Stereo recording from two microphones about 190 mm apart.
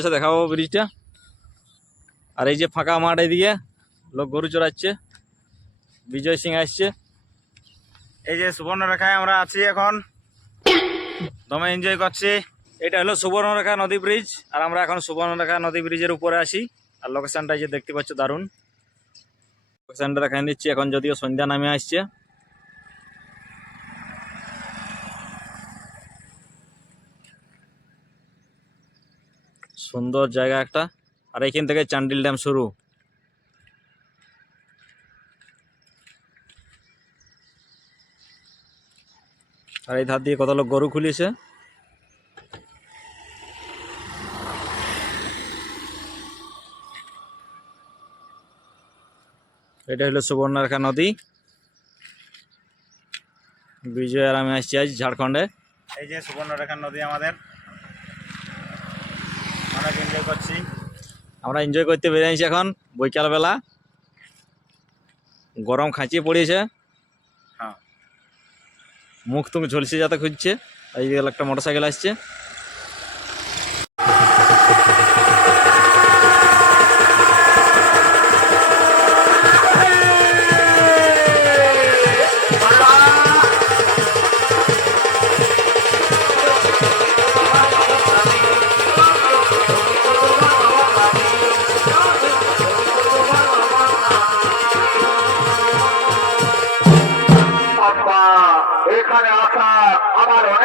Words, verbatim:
দেখাবো ব্রিজটা। আর এই যে ফাঁকা মাঠ, এদিকে লোক গরু চড়াচ্ছে, বিজয় সিং আসছে। এই যে সুবর্ণরেখায় আমরা আছি এখন, দমে এনজয় করছি। এটা হলো সুবর্ণরেখা নদী ব্রিজ, আর আমরা এখন সুবর্ণরেখা নদী ব্রিজের উপরে আসি। আর লোকেশনটা যে দেখতে পাচ্ছ দারুণ, লোকেশনটা দেখাই দিচ্ছি। এখন যদিও সন্ধ্যা নামে আসছে। সুন্দর জায়গা একটা। আর এইখান থেকে চান্ডিল ড্যাম শুরু। আর এই ধার দিয়ে কত লোক গরু খুলিয়েছে। এটা হলো সুবর্ণরেখা নদী। বিজয় আর আমি আসছি আজ ঝাড়খণ্ডে। এই যে সুবর্ণরেখা নদী আমাদের, অনেক এনজয় করছি। আমরা এনজয় করতে বেরিয়েছি এখন বৈকালবেলা, গরম খাঁচিয়ে পড়িয়েছে। হ্যাঁ, মুখ তুক ঝলসে যাতে খুঁজছে। এই যে একটা মোটর সাইকেল আসছে। এখানে আসা আমার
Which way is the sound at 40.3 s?
Centre (ahead or behind).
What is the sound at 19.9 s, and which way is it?
Speech, centre (ahead or behind).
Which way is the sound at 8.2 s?
10° left (ahead or behind).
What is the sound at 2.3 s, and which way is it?
Speech, centre (ahead or behind).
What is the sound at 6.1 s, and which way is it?
Speech, 10° right (ahead or behind).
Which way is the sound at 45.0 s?
60° left (ahead or behind).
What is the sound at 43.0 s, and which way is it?
Vehicle, 40° right (ahead or behind).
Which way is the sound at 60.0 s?
35° right (ahead or behind).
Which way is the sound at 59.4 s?
25° right (ahead or behind).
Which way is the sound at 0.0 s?
5° left (ahead or behind).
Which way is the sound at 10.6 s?
Centre (ahead or behind).